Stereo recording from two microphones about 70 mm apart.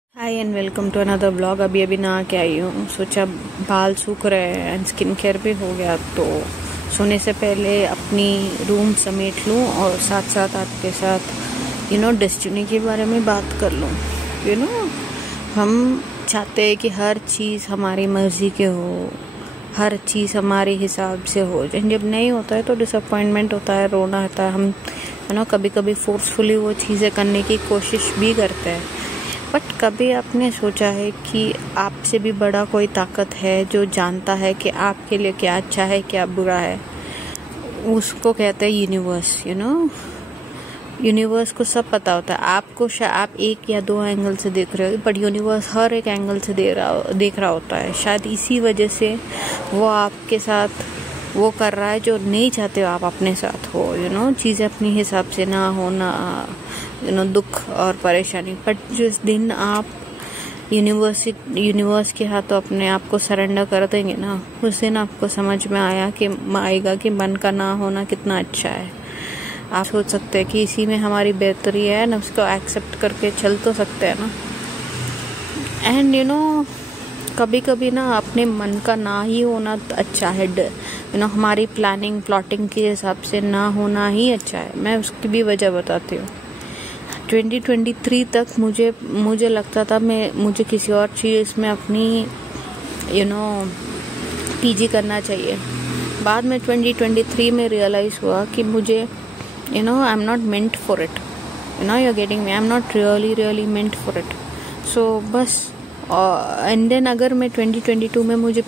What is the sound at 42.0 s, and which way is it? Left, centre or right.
Speech, right.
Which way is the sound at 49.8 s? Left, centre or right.
Centre.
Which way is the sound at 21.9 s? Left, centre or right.
Centre.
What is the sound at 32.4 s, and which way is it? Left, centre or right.
Speech, centre.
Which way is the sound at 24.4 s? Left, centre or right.
Right.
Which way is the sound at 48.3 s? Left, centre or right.
Left.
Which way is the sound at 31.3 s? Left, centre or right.
Centre.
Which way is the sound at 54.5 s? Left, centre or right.
Right.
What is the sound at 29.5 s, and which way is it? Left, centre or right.
Speech, centre.